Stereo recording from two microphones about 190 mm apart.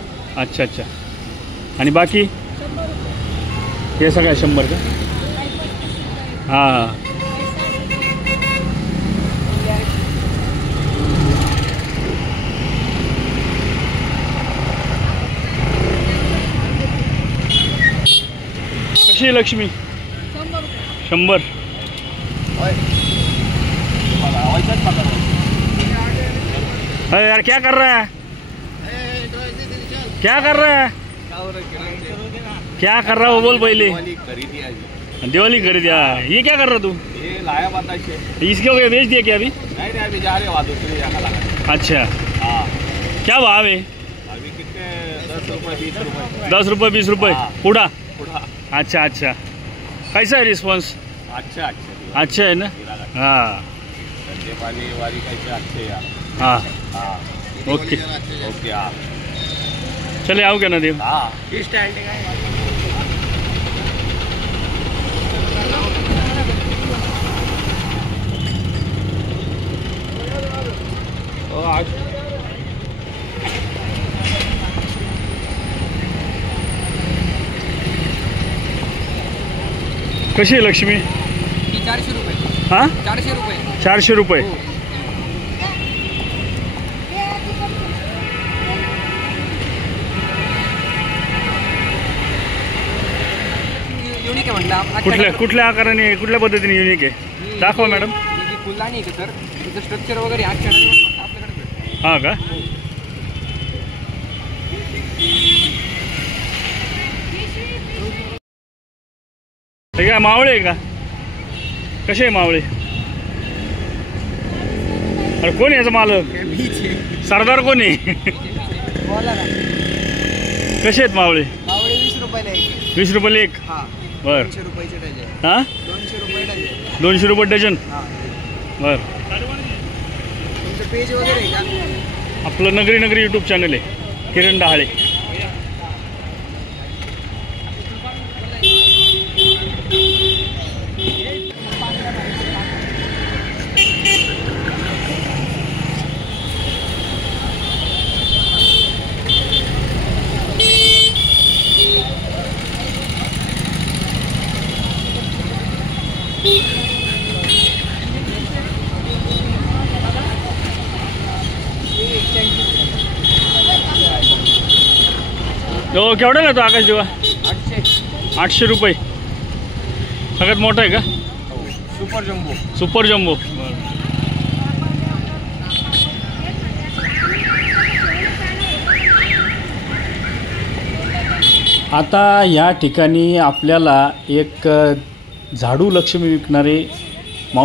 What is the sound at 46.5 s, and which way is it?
Speech, 30° right (ahead or behind).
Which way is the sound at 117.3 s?
Centre (ahead or behind).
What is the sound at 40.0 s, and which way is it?
Speech, 10° left (ahead or behind).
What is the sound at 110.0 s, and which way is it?
Speech, 10° left (ahead or behind).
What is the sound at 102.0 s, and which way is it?
Speech, 10° right (ahead or behind).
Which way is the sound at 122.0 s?
40° right (ahead or behind).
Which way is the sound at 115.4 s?
5° left (ahead or behind).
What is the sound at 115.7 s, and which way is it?
Speech, 5° right (ahead or behind).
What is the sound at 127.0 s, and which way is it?
Speech, 15° left (ahead or behind).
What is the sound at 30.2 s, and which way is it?
Speech, 20° right (ahead or behind).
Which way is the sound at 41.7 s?
30° right (ahead or behind).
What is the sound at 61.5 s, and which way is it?
Speech, 75° right (ahead or behind).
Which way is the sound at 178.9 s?
45° left (ahead or behind).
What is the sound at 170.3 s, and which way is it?
Speech, centre (ahead or behind).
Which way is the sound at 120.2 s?
35° right (ahead or behind).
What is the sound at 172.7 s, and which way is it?
Speech, centre (ahead or behind).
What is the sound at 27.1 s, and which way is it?
Speech, 15° right (ahead or behind).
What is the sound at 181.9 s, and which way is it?
Speech, 25° left (ahead or behind).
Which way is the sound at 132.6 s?
5° right (ahead or behind).